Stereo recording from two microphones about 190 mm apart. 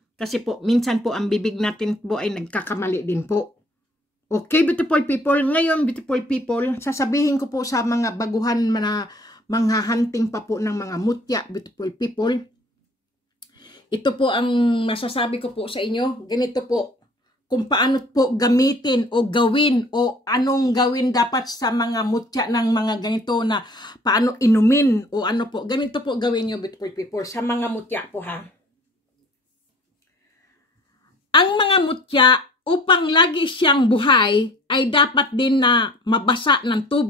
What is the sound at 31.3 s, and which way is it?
Speech, 25° left (ahead or behind).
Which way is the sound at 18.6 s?
20° left (ahead or behind).